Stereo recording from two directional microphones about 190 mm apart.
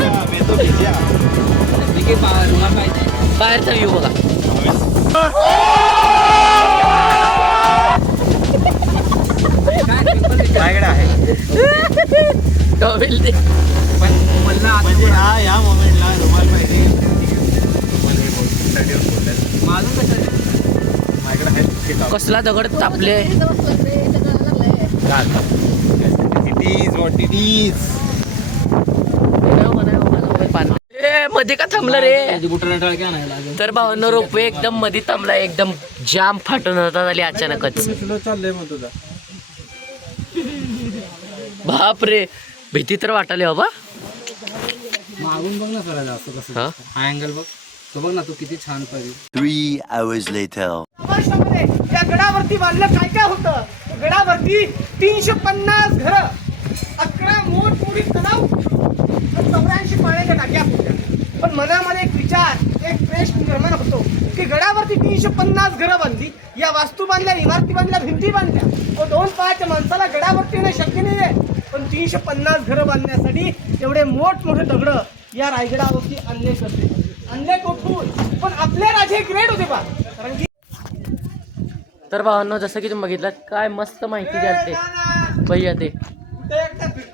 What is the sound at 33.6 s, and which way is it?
Speech, 15° left (ahead or behind).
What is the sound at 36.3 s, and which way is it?
Speech, 10° right (ahead or behind).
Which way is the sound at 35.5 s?
30° right (ahead or behind).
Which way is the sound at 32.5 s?
45° left (ahead or behind).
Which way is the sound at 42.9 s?
10° right (ahead or behind).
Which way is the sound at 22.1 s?
55° right (ahead or behind).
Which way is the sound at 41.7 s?
40° right (ahead or behind).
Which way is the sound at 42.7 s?
25° right (ahead or behind).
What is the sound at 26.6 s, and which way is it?
Speech, 60° left (ahead or behind).